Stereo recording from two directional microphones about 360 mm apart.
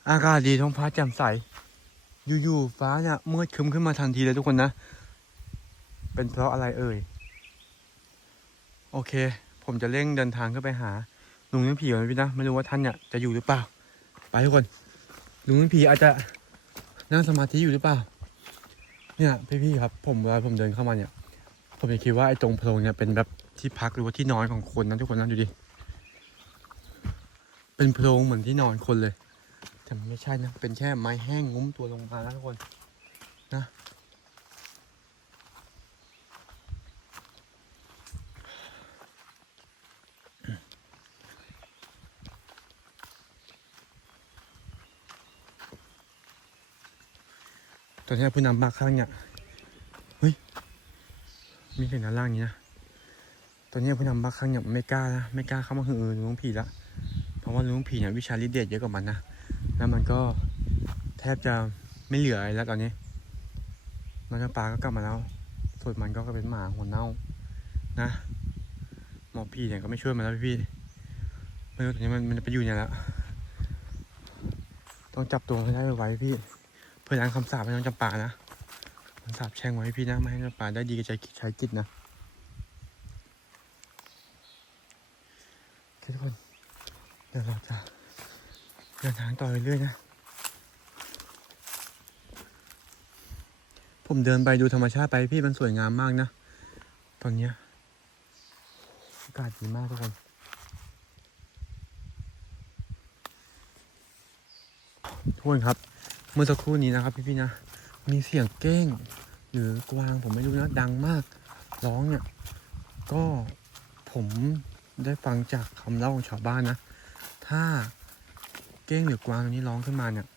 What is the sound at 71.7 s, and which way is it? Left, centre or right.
Speech, centre.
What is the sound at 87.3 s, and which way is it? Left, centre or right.
Speech, centre.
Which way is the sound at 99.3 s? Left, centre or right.
Centre.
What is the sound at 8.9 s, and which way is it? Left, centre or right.
Speech, centre.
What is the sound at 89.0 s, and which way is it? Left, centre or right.
Speech, centre.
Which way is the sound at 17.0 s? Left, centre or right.
Centre.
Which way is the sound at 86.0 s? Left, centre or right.
Centre.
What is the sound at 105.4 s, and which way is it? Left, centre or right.
Speech, centre.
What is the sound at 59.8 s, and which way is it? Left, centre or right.
Speech, centre.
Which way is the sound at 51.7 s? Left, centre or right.
Centre.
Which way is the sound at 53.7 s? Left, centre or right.
Centre.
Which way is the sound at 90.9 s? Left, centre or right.
Centre.